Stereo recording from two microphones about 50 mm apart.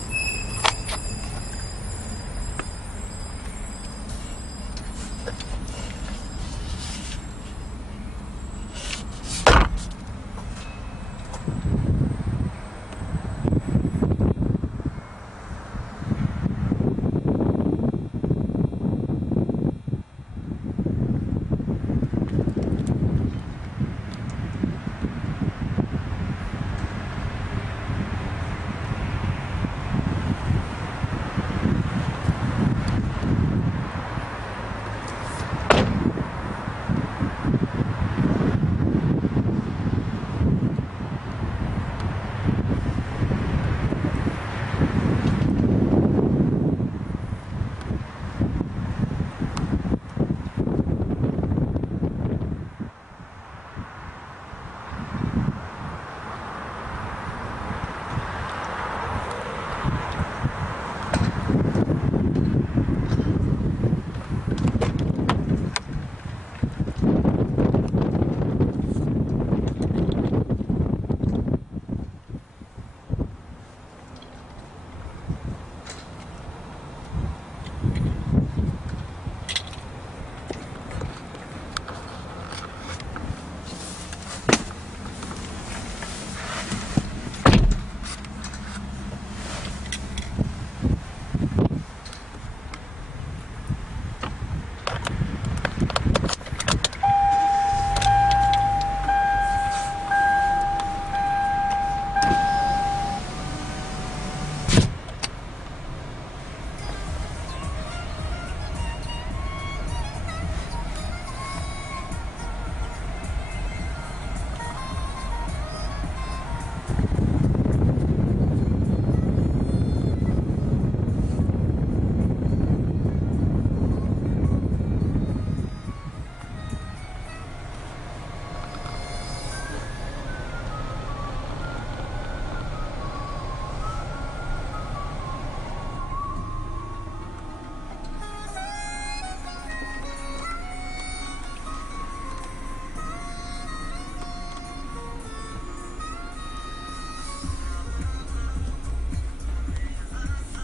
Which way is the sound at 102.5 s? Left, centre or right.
Centre.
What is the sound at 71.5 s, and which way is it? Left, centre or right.
Vehicle, centre.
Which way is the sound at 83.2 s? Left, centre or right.
Centre.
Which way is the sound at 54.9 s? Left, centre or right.
Right.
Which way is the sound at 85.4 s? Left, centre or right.
Centre.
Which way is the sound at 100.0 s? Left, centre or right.
Centre.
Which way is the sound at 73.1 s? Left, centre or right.
Left.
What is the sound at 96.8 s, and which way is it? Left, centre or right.
Vehicle, centre.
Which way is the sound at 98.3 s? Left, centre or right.
Centre.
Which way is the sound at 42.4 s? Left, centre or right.
Centre.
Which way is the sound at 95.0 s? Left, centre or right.
Centre.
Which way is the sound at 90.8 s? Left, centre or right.
Centre.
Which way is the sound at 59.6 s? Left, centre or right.
Right.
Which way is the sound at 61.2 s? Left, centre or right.
Centre.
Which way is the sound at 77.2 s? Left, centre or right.
Centre.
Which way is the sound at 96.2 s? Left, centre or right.
Left.